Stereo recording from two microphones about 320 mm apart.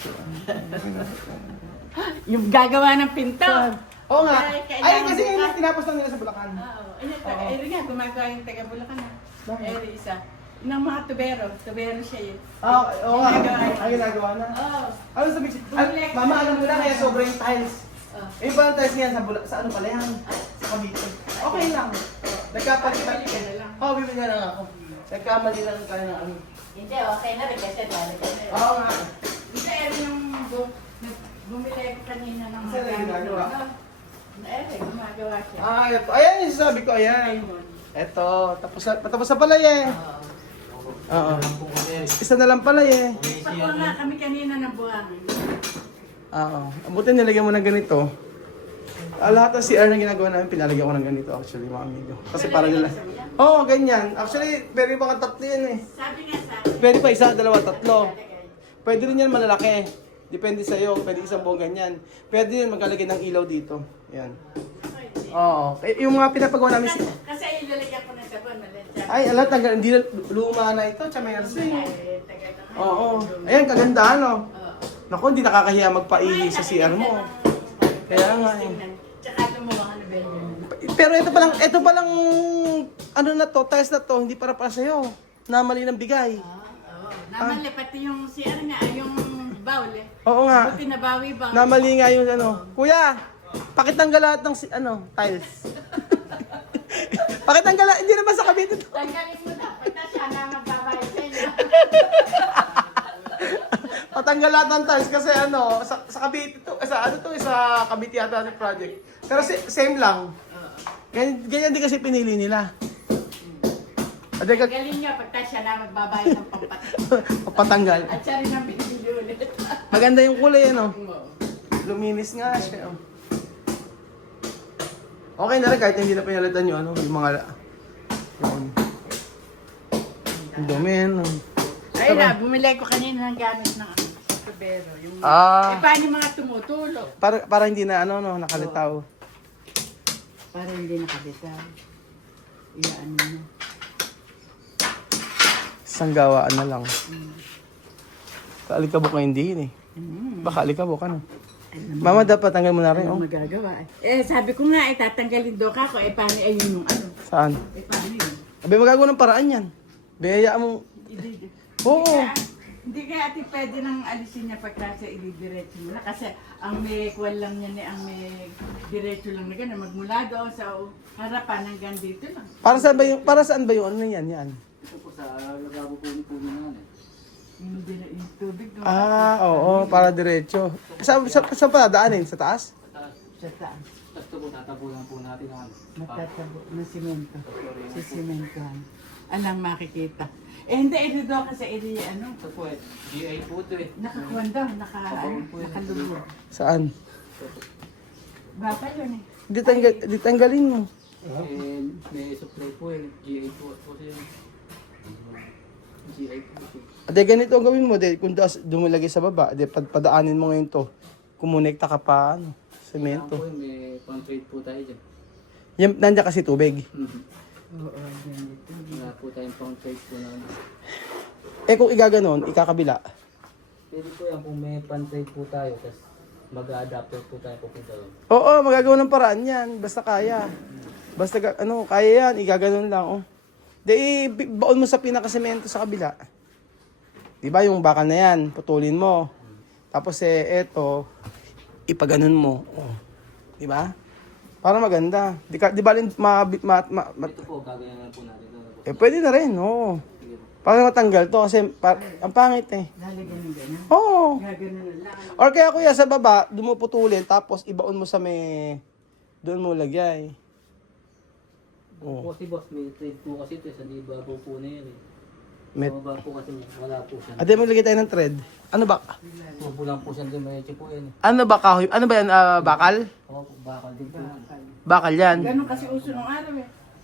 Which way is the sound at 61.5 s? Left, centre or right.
Centre.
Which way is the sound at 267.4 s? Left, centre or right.
Centre.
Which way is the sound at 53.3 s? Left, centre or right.
Centre.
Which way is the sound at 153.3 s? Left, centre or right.
Right.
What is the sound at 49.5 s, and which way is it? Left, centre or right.
A man's voice, centre.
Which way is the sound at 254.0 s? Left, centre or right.
Centre.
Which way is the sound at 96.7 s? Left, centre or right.
Centre.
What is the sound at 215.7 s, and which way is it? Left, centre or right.
A man's voice, centre.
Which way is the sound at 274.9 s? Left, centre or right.
Centre.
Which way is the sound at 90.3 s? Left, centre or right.
Centre.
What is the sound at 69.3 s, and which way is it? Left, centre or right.
Speech, centre.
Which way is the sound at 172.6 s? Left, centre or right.
Centre.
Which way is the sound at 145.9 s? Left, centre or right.
Centre.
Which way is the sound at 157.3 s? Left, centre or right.
Centre.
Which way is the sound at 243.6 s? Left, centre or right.
Centre.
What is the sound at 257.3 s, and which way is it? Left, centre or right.
A man's voice, left.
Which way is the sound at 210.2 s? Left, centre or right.
Left.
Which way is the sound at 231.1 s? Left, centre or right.
Centre.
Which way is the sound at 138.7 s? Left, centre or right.
Centre.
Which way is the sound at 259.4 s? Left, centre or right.
Left.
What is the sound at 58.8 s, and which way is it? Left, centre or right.
A man's voice, centre.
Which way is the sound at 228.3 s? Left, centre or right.
Centre.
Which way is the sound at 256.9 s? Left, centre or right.
Left.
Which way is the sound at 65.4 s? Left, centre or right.
Centre.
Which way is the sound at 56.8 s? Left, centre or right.
Centre.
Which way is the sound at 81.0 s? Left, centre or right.
Centre.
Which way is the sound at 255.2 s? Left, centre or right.
Centre.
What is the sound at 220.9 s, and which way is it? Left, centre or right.
A man's voice, centre.